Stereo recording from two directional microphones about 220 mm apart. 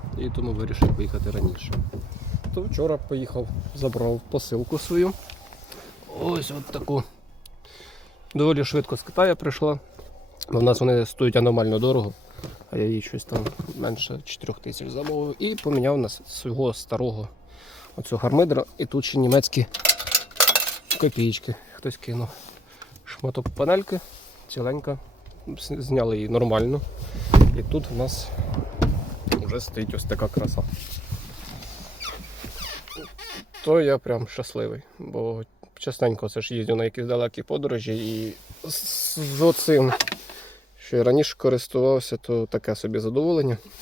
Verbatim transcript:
і тому вирішив поїхати раніше. То вчора поїхав, забрав посилку свою. Ось от таку. Доволі швидко з Китаю прийшла. Бо в нас вони стоять аномально дорого, а я її щось там менше чотирьох тисяч замовив. І поміняв на свого старого оцього гармидера. І тут ще німецькі копійки. Хтось кинув. Шматок панельки, ціленька. Зняли її нормально. І тут у нас вже стоїть ось така краса. То я прям щасливий, бо частенько це ж їздю на якісь далекі подорожі і з оцим, що я раніше користувався, то таке собі задоволення.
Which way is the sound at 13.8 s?
20° left (ahead or behind).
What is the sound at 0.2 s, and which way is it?
Speech, centre (ahead or behind).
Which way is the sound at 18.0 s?
10° left (ahead or behind).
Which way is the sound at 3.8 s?
15° left (ahead or behind).